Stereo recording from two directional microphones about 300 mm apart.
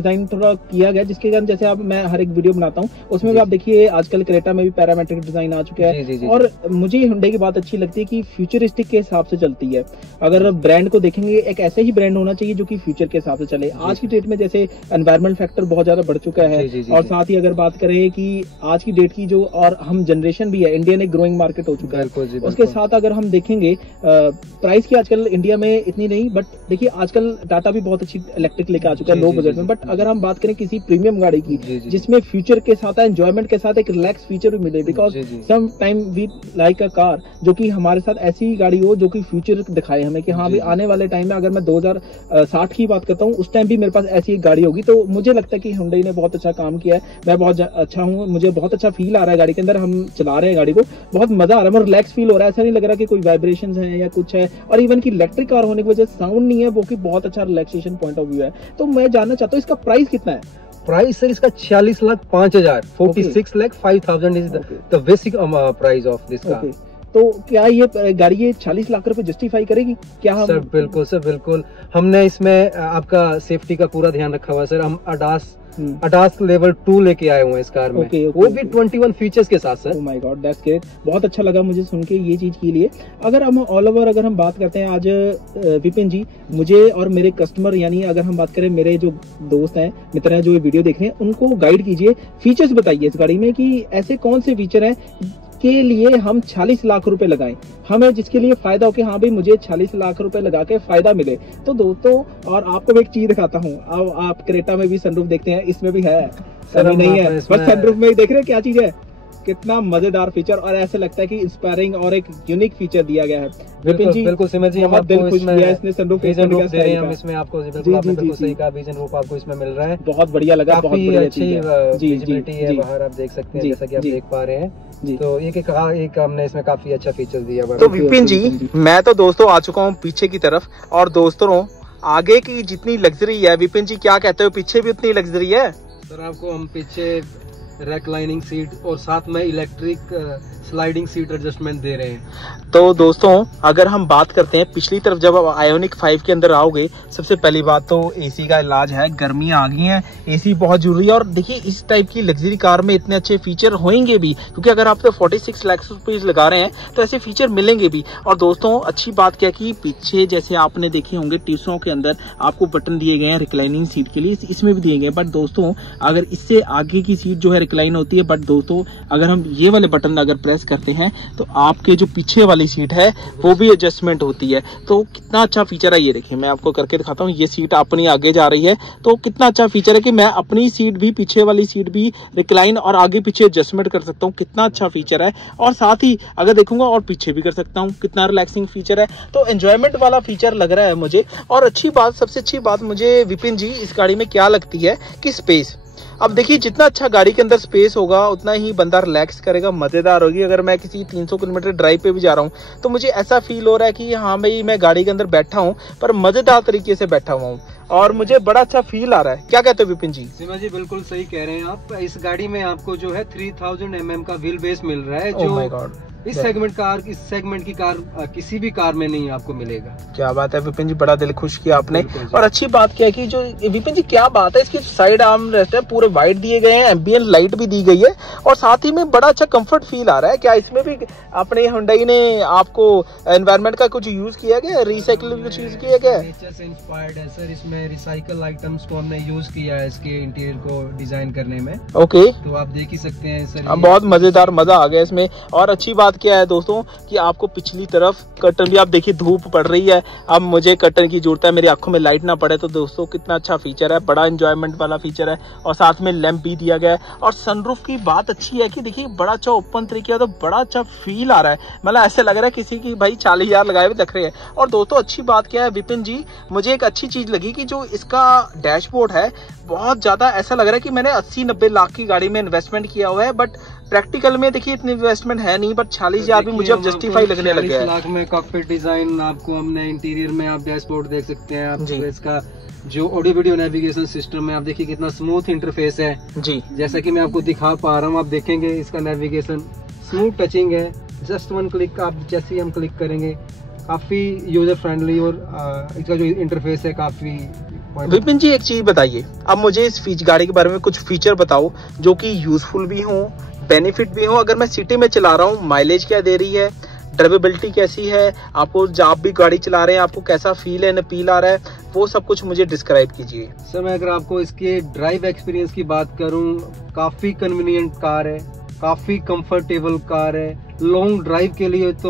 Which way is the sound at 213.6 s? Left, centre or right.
Left.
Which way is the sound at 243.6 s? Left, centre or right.
Centre.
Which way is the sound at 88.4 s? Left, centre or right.
Right.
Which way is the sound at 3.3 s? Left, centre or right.
Centre.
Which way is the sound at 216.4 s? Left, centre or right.
Centre.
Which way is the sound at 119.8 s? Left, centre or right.
Right.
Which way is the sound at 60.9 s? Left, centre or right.
Right.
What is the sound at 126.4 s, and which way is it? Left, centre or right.
A man's voice, right.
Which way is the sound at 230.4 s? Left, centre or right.
Centre.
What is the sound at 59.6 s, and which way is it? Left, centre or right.
Speech, centre.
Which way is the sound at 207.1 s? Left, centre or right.
Centre.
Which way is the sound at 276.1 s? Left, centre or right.
Centre.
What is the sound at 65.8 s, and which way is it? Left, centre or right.
Speech, right.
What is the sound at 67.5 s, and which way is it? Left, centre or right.
Speech, centre.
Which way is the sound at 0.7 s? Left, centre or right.
Centre.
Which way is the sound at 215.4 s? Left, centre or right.
Centre.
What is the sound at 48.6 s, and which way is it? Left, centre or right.
Speech, centre.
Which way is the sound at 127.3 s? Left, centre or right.
Centre.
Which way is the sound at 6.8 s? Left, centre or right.
Centre.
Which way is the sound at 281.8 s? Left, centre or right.
Centre.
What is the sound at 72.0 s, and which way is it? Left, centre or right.
Speech, right.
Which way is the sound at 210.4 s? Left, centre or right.
Centre.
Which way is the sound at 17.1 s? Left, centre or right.
Centre.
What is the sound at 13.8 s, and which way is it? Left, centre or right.
Speech, centre.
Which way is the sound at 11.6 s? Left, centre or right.
Centre.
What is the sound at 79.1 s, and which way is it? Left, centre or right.
Speech, right.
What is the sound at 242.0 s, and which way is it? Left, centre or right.
Speech, centre.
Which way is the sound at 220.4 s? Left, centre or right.
Centre.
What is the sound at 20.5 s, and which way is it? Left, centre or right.
Speech, right.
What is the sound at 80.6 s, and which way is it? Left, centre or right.
Speech, centre.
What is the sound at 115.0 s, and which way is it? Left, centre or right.
Speech, centre.